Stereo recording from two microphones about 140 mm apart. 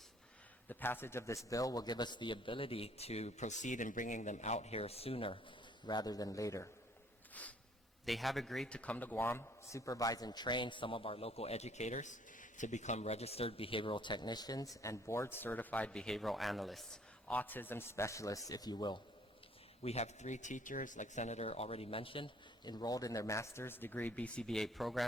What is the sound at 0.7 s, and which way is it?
A man's voice, 15° left (ahead or behind).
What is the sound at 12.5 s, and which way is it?
Speech, 60° left (ahead or behind).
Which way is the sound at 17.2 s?
10° left (ahead or behind).